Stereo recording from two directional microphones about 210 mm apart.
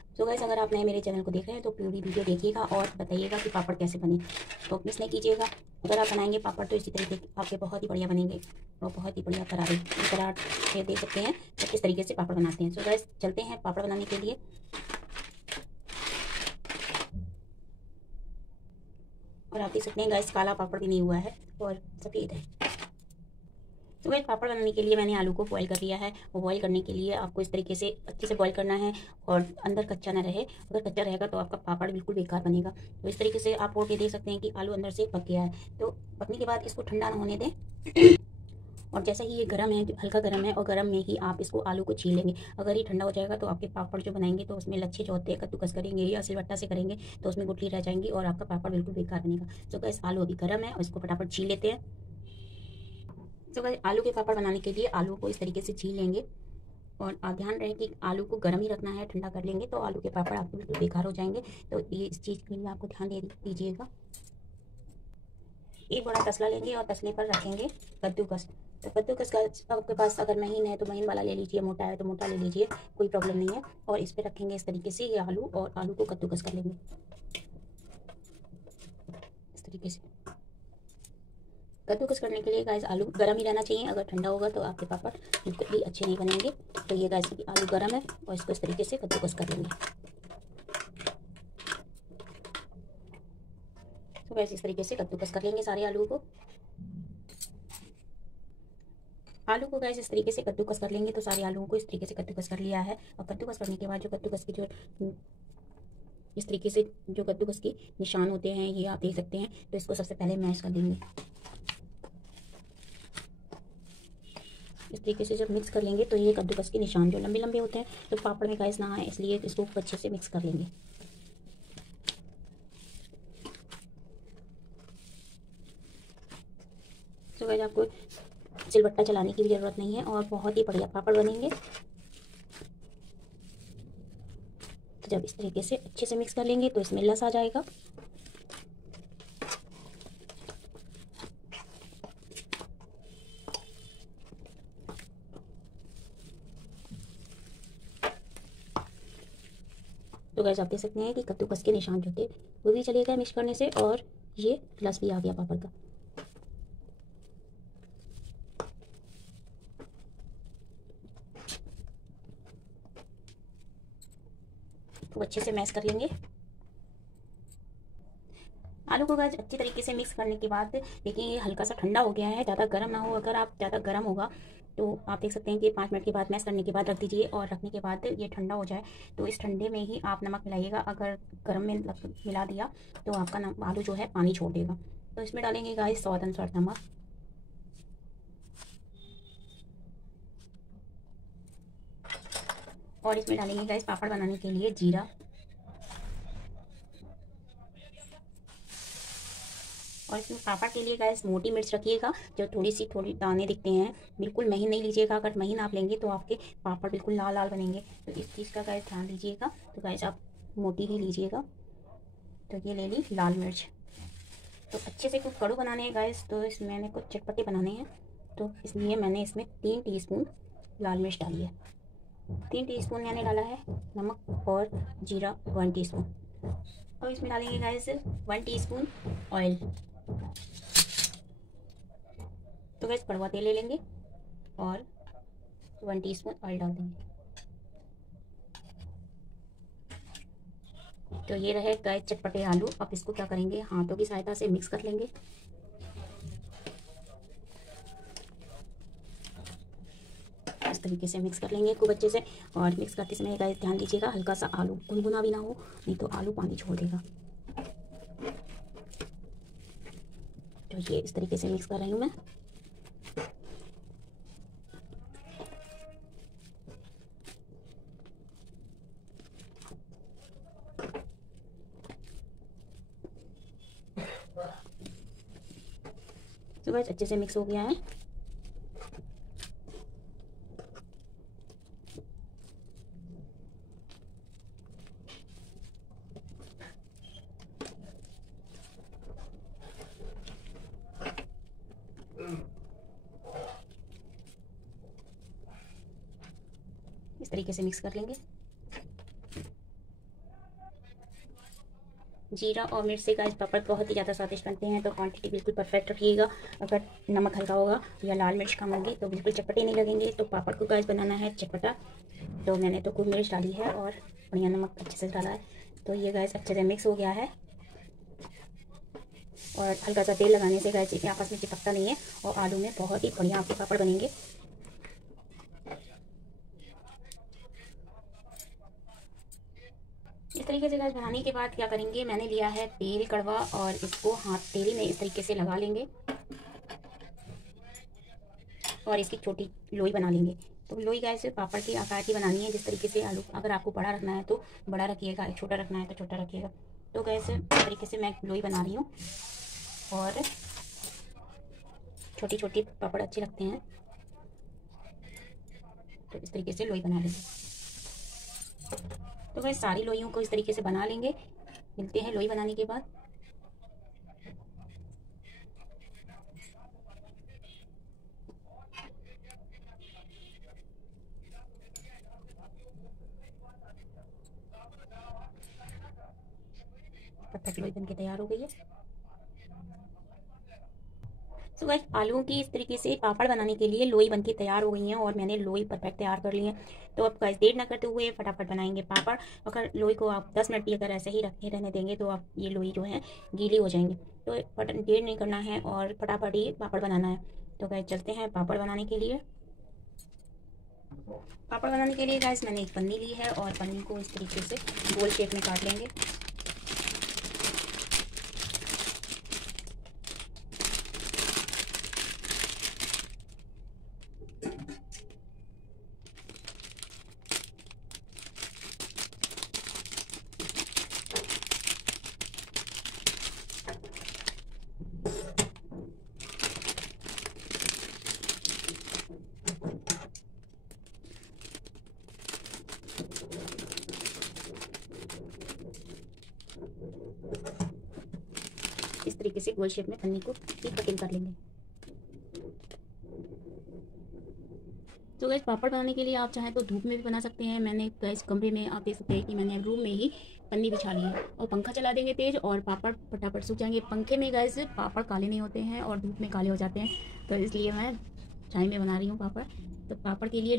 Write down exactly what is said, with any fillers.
तो गाइस अगर आप नए मेरे चैनल को देख रहे हैं तो पूरी वीडियो देखिएगा और बताइएगा कि पापड़ कैसे बने। तो मिस नहीं कीजिएगा। अगर आप बनाएंगे पापड़ तो इसी तरीके आपके बहुत ही बढ़िया बनेंगे और बहुत ही बढ़िया करारे करार ये देख सकते हैं तो किस तरीके से पापड़ बनाते हैं। तो गाइस चलते हैं पापड़ बनाने के लिए। और आप देख सकते हैं गाइस काला पापड़ भी नहीं हुआ है और सफ़ेद है। तो गाइस पापड़ बनाने के लिए मैंने आलू को बॉईल कर लिया है। और बॉईल करने के लिए आपको इस तरीके से अच्छे से बॉईल करना है और अंदर कच्चा ना रहे। अगर कच्चा रहेगा तो आपका पापड़ बिल्कुल बेकार बनेगा। तो इस तरीके से आप और ये देख सकते हैं कि आलू अंदर से पक गया है। तो पकने के बाद इसको ठंडा ना होने दें और जैसा ही ये गर्म है, हल्का गर्म है और गर्म में ही आप इसको आलू को छील लेंगे। अगर ये ठंडा हो जाएगा तो आपके पापड़ जो बनाएंगे तो उसमें लच्छे जो होते हैं कद्दूकस करेंगे या सिलबट्टा से करेंगे तो उसमें गुठली रह जाएंगी और आपका पापड़ बिल्कुल बेकार बनेगा। तो गाइस आलू अभी गर्म है और इसको फटाफट छील लेते हैं। तो गाइस आलू के पापड़ बनाने के लिए आलू को इस तरीके से छील लेंगे और ध्यान रहे कि आलू को गर्म ही रखना है, ठंडा कर लेंगे तो आलू के पापड़ आपके बिल्कुल बेकार हो जाएंगे। तो ये इस चीज़ के लिए आपको ध्यान दे दीजिएगा। एक बड़ा तसला लेंगे और तसले पर रखेंगे कद्दूकस। तो कद्दूकस का आपके पास अगर महीन है तो महीन वाला ले लीजिए, मोटा है तो मोटा ले लीजिए, कोई प्रॉब्लम नहीं है। और इस पर रखेंगे इस तरीके से ये आलू और आलू को कद्दूकस कर लेंगे इस तरीके से। कद्दूकस करने के लिए गाइस आलू गर्म ही रहना चाहिए। अगर ठंडा होगा तो आपके पापड़ बिल्कुल भी अच्छे नहीं बनेंगे। तो ये गाइस आलू गर्म है और इसको इस तरीके से कद्दूकस कर लेंगे। तो गाइस इस तरीके से कद्दूकस कर लेंगे सारे आलू को। आलू को गाइस इस तरीके से कद्दूकस कर लेंगे। तो सारे आलूओं को इस तरीके से कद्दूकस कर लिया है। और कद्दूकस करने के बाद जो कद्दूकस की जो इस तरीके से जो कद्दूकस के निशान होते हैं ये आप देख सकते हैं। तो इसको सबसे पहले मैश कर लेंगे। इस तरीके से जब मिक्स कर लेंगे तो ये कद्दूकस के निशान जो लंबे लंबे होते हैं तो पापड़ में गाइस ना आए, इसलिए इसको अच्छे से मिक्स कर लेंगे। तो गाइस आपको सिलबट्टा चलाने की भी ज़रूरत नहीं है और बहुत ही बढ़िया पापड़ बनेंगे। तो जब इस तरीके से अच्छे से मिक्स कर लेंगे तो इसमें लस आ जाएगा। तो गाइस आप देख सकते हैं कि कद्दूकस के निशान जो थे वो भी चले गए मिक्स करने से और ये लस भी आ गया पापड़ का। तो अच्छे से मैश कर लेंगे। आलू को गाइस अच्छी तरीके से मिक्स करने के बाद देखिए ये हल्का सा ठंडा हो गया है, ज़्यादा गर्म ना हो। अगर आप ज़्यादा गर्म होगा तो आप देख सकते हैं कि पाँच मिनट के बाद मैश करने के बाद रख दीजिए और रखने के बाद ये ठंडा हो जाए। तो इस ठंडे में ही आप नमक मिलाइएगा। अगर गर्म में मिला दिया तो आपका आलू जो है पानी छोड़ देगा। तो इसमें डालेंगे गाइस स्वाद अनुसार नमक। और इसमें डालेंगे गाइस पापड़ बनाने के लिए जीरा और इसमें पापड़ के लिए गाइस मोटी मिर्च रखिएगा जो थोड़ी सी थोड़ी दाने दिखते हैं। बिल्कुल महीन नहीं लीजिएगा। अगर महीन आप लेंगे तो आपके पापड़ बिल्कुल लाल लाल बनेंगे। तो इस चीज़ का गाइस ध्यान दीजिएगा। तो गाइस आप मोटी ही लीजिएगा। तो ये ले ली लाल मिर्च। तो अच्छे से कुछ कड़ू बनाने हैं गाइस, तो इसमें मैंने कुछ चटपटे बनाने हैं तो इसलिए मैंने इसमें तीन टीस्पून लाल मिर्च डाली है। तीन टीस्पून मैंने डाला है नमक और जीरा वन टीस्पून। और इसमें डालेंगे गाइस वन टीस्पून ऑयल। तो गाइस कड़वा तेल ले लेंगे और वन टीस्पून ऑयल डाल देंगे। तो ये रहे गए चटपटे आलू। अब इसको क्या करेंगे, हाथों की सहायता से मिक्स कर लेंगे। इस तरीके से मिक्स कर लेंगे खूब अच्छे से। और मिक्स करते समय गाइस ध्यान दीजिएगा हल्का सा आलू गुनगुना भी ना हो, नहीं तो आलू पानी छोड़ देगा। तो ये इस तरीके से मिक्स कर रही हूँ मैं। तो गाइस अच्छे से मिक्स हो गया है। इस तरीके से मिक्स कर लेंगे। जीरा और मिर्च से गाइस पापड़ बहुत ही ज़्यादा स्वादिष्ट बनते हैं, तो क्वांटिटी बिल्कुल परफेक्ट रखिएगा। अगर नमक हल्का होगा या लाल मिर्च कम होंगे तो बिल्कुल चटपटे नहीं लगेंगे। तो पापड़ को गाइस बनाना है चटपटा, तो मैंने तो खूब मिर्च डाली है और बढ़िया नमक अच्छे से डाला है। तो ये गाइस अच्छे से मिक्स हो गया है और हल्का सा तेल लगाने से गाइस ये आपस में चिपकता नहीं है और आलू में बहुत ही बढ़िया आपके पापड़ बनेंगे। इस तरीके से गाइस बनाने के बाद क्या करेंगे, मैंने लिया है तेल कड़वा और इसको हाथ तेली में इस तरीके से लगा लेंगे और इसकी छोटी लोई बना लेंगे। तो लोई गाइस पापड़ के आकार की बनानी है, जिस तरीके से आलू अगर आपको बड़ा रखना है तो बड़ा रखिएगा, छोटा रखना है तो छोटा रखिएगा। तो गाइस इस तरीके से मैं लोई बना रही हूँ और छोटी छोटी पापड़ अच्छे लगते हैं, तो इस तरीके से लोई बना लेंगे। तो गाइस सारी लोइयों को इस तरीके से बना लेंगे। मिलते हैं लोई बनाने के बाद। परफेक्ट लोई बनके तैयार हो गई है। तो गाइस आलू की इस तरीके से पापड़ बनाने के लिए लोई बनके तैयार हो गई हैं और मैंने लोई परफेक्ट तैयार कर ली है। तो अब गाइस देर ना करते हुए फटाफट बनाएंगे पापड़। अगर लोई को आप दस मिनट भी अगर ऐसे ही रखे रहने देंगे तो आप ये लोई जो है गीली हो जाएंगे। तो देर नहीं करना है और फटाफट ही पापड़ बनाना है। तो गाइस चलते हैं पापड़ बनाने के लिए। पापड़ बनाने के लिए गाइस मैंने एक पन्नी ली है और पन्नी को इस तरीके से गोल शेप में काट लेंगे। इस तरीके से गोल शेप में पन्नी को कटिंग कर लेंगे। तो गैस पापड़ बनाने के लिए आप चाहें तो धूप में भी बना सकते हैं। मैंने गैस कमरे में आप देख सकते हैं कि मैंने रूम में ही पन्नी बिछा ली है और पंखा चला देंगे तेज और पापड़ फटाफट सूख जाएंगे। पंखे में गैस पापड़ काले नहीं होते हैं और धूप में काले हो जाते हैं, तो इसलिए मैं छाई में बना रही हूँ पापड़। तो पापड़ के लिए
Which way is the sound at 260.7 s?
Centre (ahead or behind).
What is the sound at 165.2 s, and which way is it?
Speech, centre (ahead or behind).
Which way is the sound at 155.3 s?
25° right (ahead or behind).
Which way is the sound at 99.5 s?
Centre (ahead or behind).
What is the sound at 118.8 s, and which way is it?
Speech, 20° right (ahead or behind).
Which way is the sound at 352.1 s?
5° left (ahead or behind).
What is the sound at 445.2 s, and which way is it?
A woman's voice, 20° left (ahead or behind).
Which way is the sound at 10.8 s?
5° right (ahead or behind).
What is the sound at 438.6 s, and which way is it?
Crumpling, 5° right (ahead or behind).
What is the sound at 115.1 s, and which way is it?
Speech, 5° left (ahead or behind).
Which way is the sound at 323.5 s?
25° right (ahead or behind).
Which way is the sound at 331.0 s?
5° left (ahead or behind).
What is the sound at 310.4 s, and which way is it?
Speech, 25° right (ahead or behind).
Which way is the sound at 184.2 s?
Centre (ahead or behind).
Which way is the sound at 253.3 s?
5° right (ahead or behind).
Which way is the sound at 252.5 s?
20° right (ahead or behind).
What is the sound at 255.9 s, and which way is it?
Speech, 5° left (ahead or behind).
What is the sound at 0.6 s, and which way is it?
A woman's voice, 5° right (ahead or behind).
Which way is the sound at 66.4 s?
5° left (ahead or behind).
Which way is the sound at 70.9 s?
15° right (ahead or behind).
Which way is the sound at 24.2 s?
5° right (ahead or behind).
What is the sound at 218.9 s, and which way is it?
A woman's voice, 5° right (ahead or behind).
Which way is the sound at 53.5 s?
5° left (ahead or behind).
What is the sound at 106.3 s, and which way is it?
A woman's voice, 20° right (ahead or behind).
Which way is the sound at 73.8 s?
Centre (ahead or behind).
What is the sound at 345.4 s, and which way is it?
Speech, centre (ahead or behind).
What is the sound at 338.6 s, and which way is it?
A woman's voice, 5° right (ahead or behind).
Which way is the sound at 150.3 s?
Centre (ahead or behind).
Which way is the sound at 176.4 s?
10° right (ahead or behind).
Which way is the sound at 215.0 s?
5° left (ahead or behind).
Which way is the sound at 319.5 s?
25° right (ahead or behind).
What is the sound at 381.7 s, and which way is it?
A woman's voice, 5° left (ahead or behind).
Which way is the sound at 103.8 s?
15° right (ahead or behind).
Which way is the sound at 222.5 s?
5° left (ahead or behind).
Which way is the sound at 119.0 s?
5° left (ahead or behind).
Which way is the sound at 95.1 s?
5° right (ahead or behind).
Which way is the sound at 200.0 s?
10° left (ahead or behind).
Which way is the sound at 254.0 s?
20° right (ahead or behind).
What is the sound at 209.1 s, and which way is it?
Speech, 5° left (ahead or behind).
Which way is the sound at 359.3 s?
5° left (ahead or behind).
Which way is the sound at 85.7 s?
5° left (ahead or behind).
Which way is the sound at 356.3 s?
Centre (ahead or behind).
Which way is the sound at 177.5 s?
Centre (ahead or behind).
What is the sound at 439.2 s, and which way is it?
Speech, 5° left (ahead or behind).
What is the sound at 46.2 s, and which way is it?
Speech, centre (ahead or behind).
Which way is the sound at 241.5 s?
5° right (ahead or behind).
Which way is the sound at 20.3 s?
10° right (ahead or behind).